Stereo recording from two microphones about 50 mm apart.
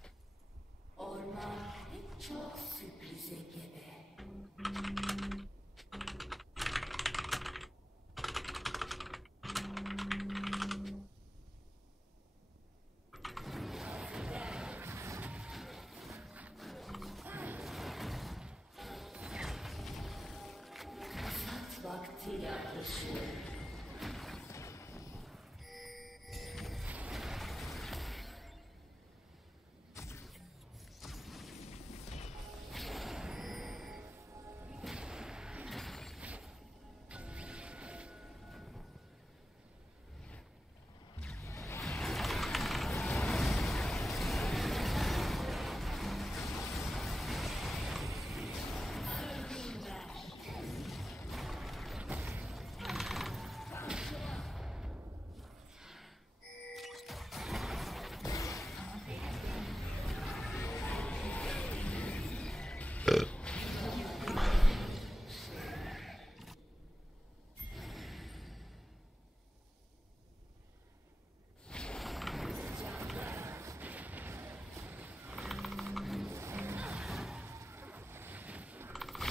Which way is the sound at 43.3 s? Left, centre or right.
Centre.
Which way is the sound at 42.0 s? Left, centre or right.
Centre.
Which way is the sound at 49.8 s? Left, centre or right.
Centre.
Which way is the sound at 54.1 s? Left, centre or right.
Centre.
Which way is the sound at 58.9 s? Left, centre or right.
Centre.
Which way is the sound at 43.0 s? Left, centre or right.
Centre.